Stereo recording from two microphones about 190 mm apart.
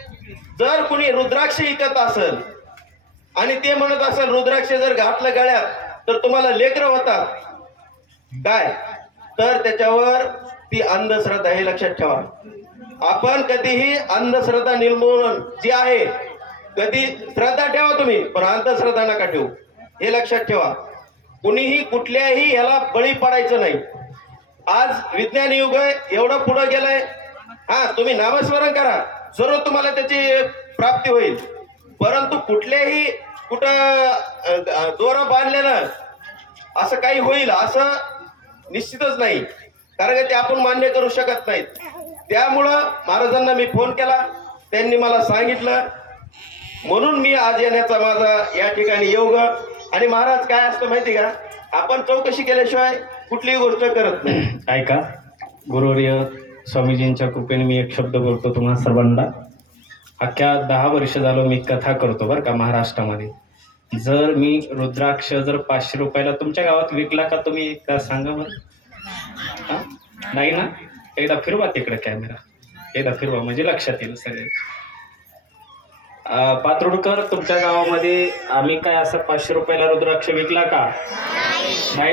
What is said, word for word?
जर कुणी रुद्राक्ष विकत असेल आणि ते म्हणत असेल रुद्राक्ष जर घातलं गळ्यात तर तुम्हाला लेकरं होतात काय, तर त्याच्यावर ती अंधश्रद्धा, हे लक्षात ठेवा. आपण कधीही अंधश्रद्धा निर्मूलन जी आहे, कधी श्रद्धा ठेवा तुम्ही, पण अंधश्रद्धा नका ठेवू, हे लक्षात ठेवा. कुणीही कुठल्याही ह्याला बळी पडायचं नाही. आज विज्ञान युग आहे, एवढं पुढे गेलंय. हा, तुम्ही नामस्मरण करा, जरूर तुम्हाला त्याची प्राप्ती होईल. परंतु कुठल्याही कुठं दोरा बांधलेलं असं काही होईल असं निश्चितच नाही, कारण ते आपण मान्य करू शकत नाहीत. त्यामुळं महाराजांना मी फोन केला, त्यांनी मला सांगितलं, म्हणून मी आज येण्याचा माझा या ठिकाणी योग. आणि महाराज काय असतं माहिती का, आपण चौकशी केल्याशिवाय कुठलीही गोष्ट करत नाही. ऐका, गुरुवर्य स्वामीजींच्या कृपेने मी एक शब्द बोलतो तुम्हा सर्वांना. अख्ख्या दहा वर्ष झालो मी कथा करतो बरं का महाराष्ट्रामध्ये. जर मी रुद्राक्ष जर पाचशे रुपयाला तुमच्या गावात विकला का तुम्ही का सांगा बरं? हां, नाही ना? एकदा फिरवा तिकडे कॅमेरा, एकदा फिरवा म्हणजे लक्षात येईल सगळे. पात्रोडकर, तुमच्या गावामध्ये आम्ही काय असं पाचशे रुपयाला रुद्राक्ष विकला का? नाही.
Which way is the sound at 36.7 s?
40° left (ahead or behind).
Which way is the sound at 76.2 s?
50° left (ahead or behind).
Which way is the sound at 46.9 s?
40° left (ahead or behind).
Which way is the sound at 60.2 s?
45° left (ahead or behind).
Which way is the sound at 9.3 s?
40° left (ahead or behind).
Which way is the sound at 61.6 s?
50° left (ahead or behind).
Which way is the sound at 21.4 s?
40° left (ahead or behind).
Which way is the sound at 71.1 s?
45° left (ahead or behind).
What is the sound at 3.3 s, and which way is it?
A man's voice, 40° left (ahead or behind).